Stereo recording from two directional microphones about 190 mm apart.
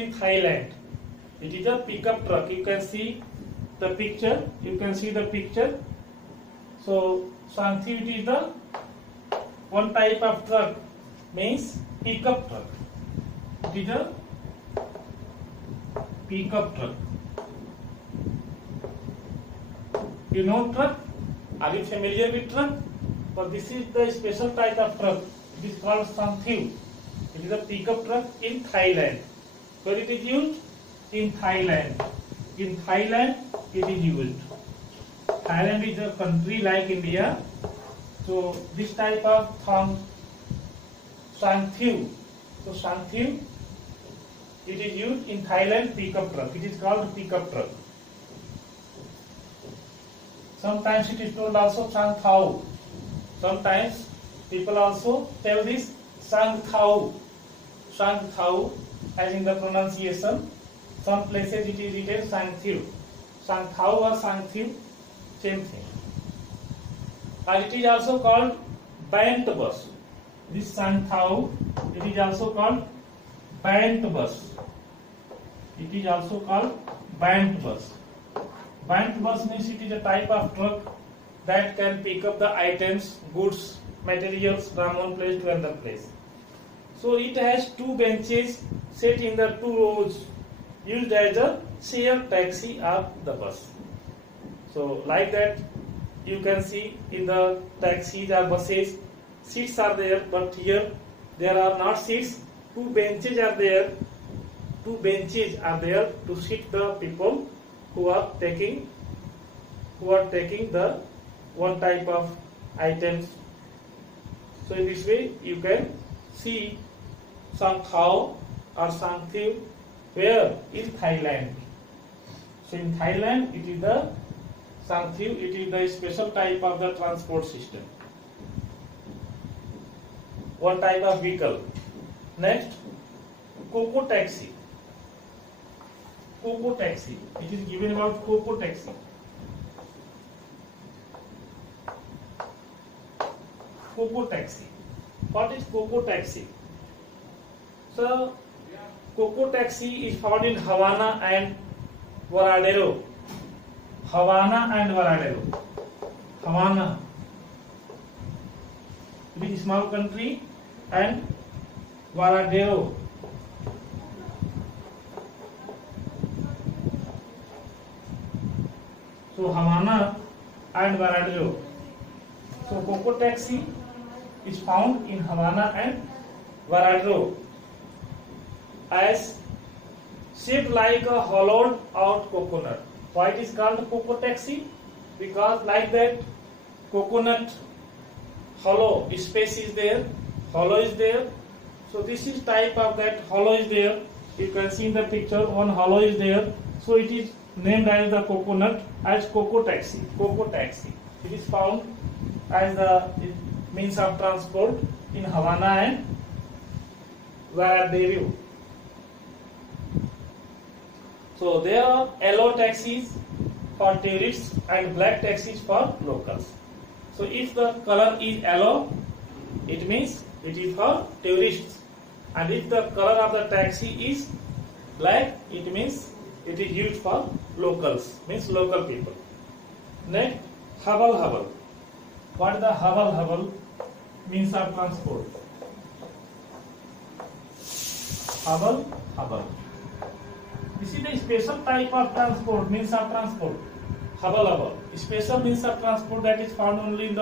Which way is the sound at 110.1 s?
15° right (ahead or behind).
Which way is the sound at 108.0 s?
15° right (ahead or behind).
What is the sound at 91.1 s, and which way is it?
Speech, 15° right (ahead or behind).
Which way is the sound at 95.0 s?
15° right (ahead or behind).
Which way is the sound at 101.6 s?
15° right (ahead or behind).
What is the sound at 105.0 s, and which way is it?
Speech, 15° right (ahead or behind).